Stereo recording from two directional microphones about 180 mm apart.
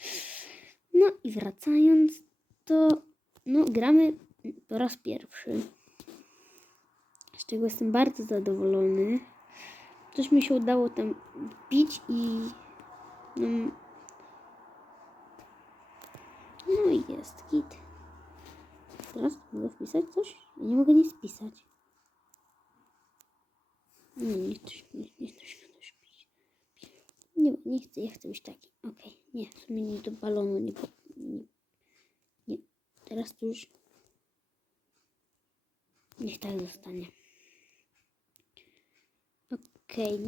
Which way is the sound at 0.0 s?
5° right (ahead or behind).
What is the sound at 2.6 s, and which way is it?
Speech, 5° right (ahead or behind).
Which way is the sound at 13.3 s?
5° right (ahead or behind).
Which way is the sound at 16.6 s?
5° right (ahead or behind).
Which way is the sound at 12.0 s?
45° right (ahead or behind).